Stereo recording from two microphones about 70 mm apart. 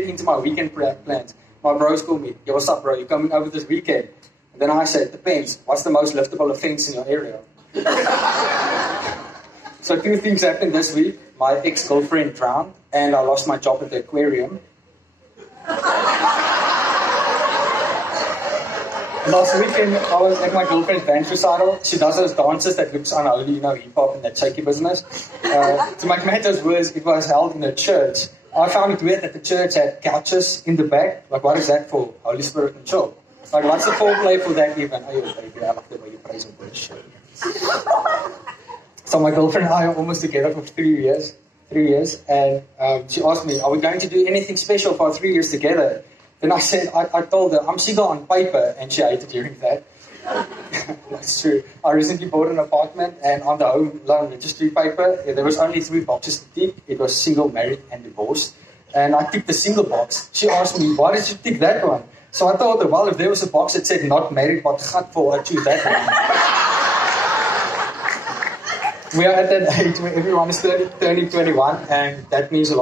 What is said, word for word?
into my weekend plans. My bros call me, yo, what's up, bro? You coming over this weekend? And then I say, it depends. What's the most liftable offense in your area? So two things happened this week. My ex-girlfriend drowned, and I lost my job at the aquarium. Last weekend, I was like my girlfriend's van suicidal. She does those dances that looks unholy, you know, hip-hop and that shaky business. Uh, to make matters worse, it was held in a church. I found it weird that the church had couches in the back. Like, what is that for? Holy Spirit and chill. Like, what's the foreplay for that even? Oh, baby, I like the way you praise and worship. So my girlfriend and I are almost together for three years. Three years. And um, she asked me, are we going to do anything special for our three years together? Then I said, I, I told her, I'm single on paper, and she hated hearing that. That's true. I recently bought an apartment, and on the home loan registry paper, there was only three boxes to tick. It was single, married, and divorced. And I ticked the single box. She asked me, why did you tick that one? So I told her, well, if there was a box that said not married, but gatful, I choose that one. We are at that age where everyone is turning twenty-one, and that means a lot.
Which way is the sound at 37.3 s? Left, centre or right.
Right.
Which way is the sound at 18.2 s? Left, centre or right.
Right.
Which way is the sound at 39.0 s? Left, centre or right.
Right.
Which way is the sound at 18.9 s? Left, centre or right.
Right.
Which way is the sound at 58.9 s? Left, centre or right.
Right.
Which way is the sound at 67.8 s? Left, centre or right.
Right.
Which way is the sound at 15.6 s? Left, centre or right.
Right.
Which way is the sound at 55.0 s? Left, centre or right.
Right.